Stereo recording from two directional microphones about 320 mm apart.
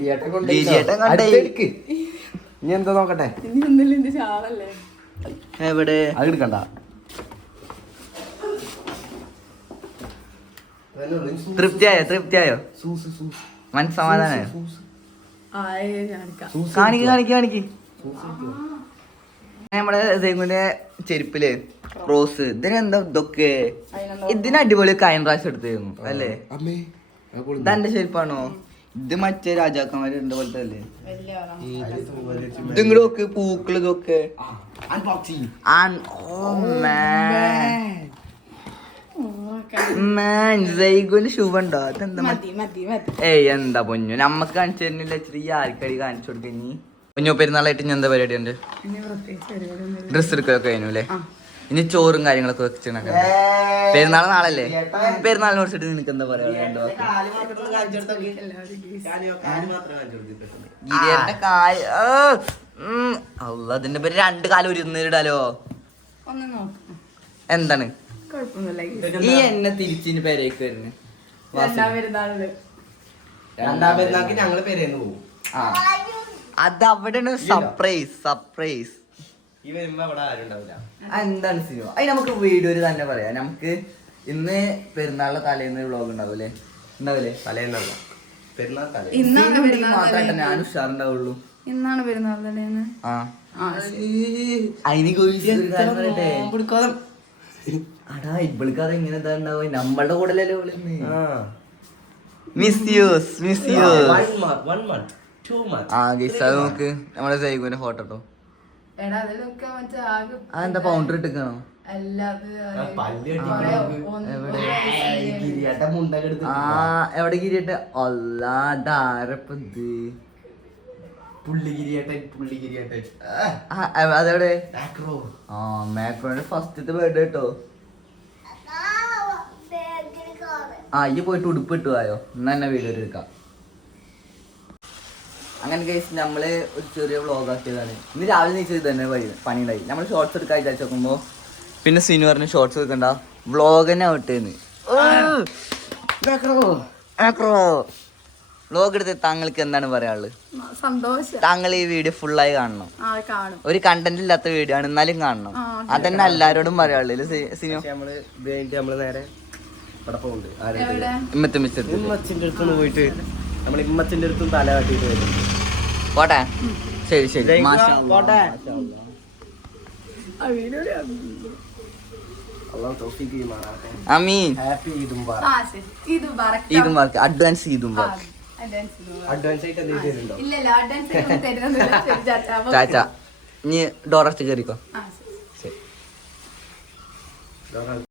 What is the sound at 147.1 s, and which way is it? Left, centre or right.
A woman's voice, centre.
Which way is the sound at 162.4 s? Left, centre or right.
Left.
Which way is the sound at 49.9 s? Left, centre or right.
Centre.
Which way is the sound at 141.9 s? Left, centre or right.
Left.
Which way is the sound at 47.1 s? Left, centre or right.
Centre.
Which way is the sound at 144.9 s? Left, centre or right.
Left.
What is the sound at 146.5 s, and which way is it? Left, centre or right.
Speech, left.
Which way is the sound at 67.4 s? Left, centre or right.
Centre.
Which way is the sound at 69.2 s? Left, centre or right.
Left.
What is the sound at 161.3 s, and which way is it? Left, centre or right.
A woman's voice, centre.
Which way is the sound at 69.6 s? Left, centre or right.
Centre.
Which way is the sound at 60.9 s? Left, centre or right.
Centre.